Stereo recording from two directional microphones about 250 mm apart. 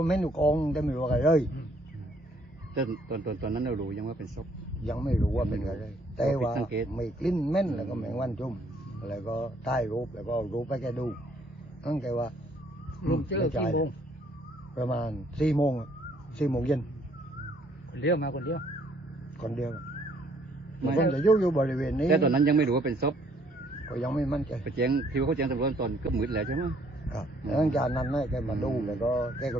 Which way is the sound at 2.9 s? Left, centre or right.
Right.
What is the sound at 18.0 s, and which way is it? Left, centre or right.
A man's voice, left.